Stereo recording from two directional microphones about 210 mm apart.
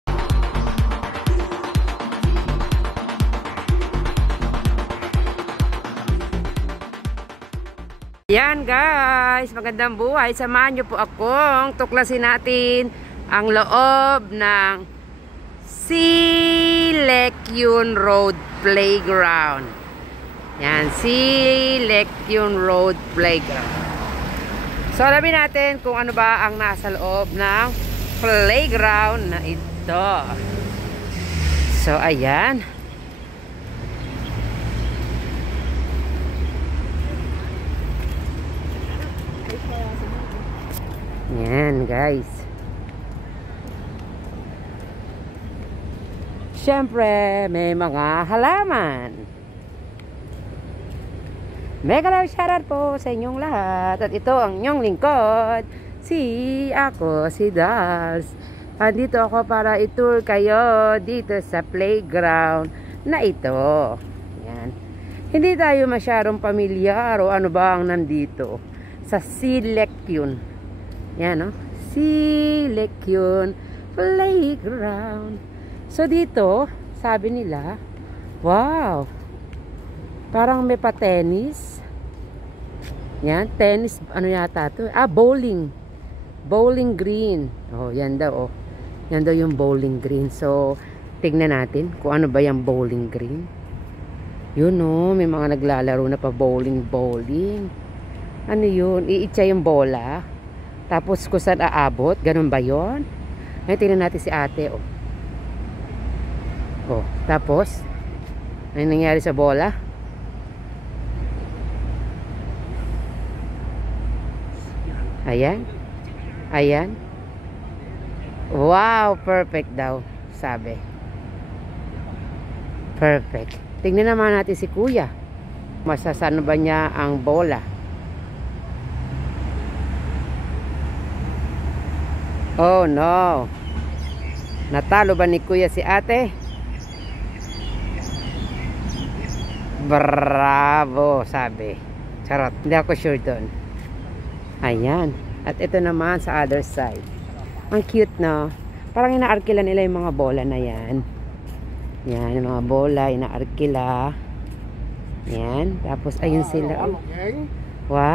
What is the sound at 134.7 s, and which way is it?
Speech, 5° right (ahead or behind).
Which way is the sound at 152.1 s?
Centre (ahead or behind).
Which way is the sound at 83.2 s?
15° right (ahead or behind).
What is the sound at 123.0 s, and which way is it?
Speech, centre (ahead or behind).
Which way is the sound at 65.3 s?
10° right (ahead or behind).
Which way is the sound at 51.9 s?
Centre (ahead or behind).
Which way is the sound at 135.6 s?
5° right (ahead or behind).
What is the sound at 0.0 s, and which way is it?
Music, centre (ahead or behind).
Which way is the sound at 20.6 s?
Centre (ahead or behind).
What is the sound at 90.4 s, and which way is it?
Speech, 10° right (ahead or behind).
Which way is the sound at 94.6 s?
Centre (ahead or behind).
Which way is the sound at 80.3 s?
15° right (ahead or behind).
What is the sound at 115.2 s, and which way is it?
Speech, centre (ahead or behind).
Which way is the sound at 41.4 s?
10° right (ahead or behind).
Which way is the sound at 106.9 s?
Centre (ahead or behind).